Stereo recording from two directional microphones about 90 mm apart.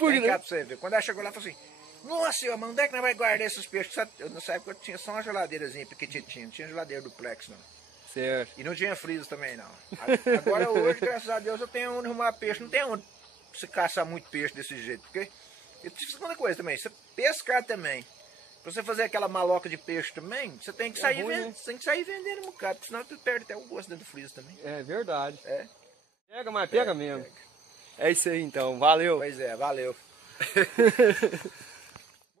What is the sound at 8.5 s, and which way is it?
Speech, 25° left (ahead or behind).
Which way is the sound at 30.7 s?
20° right (ahead or behind).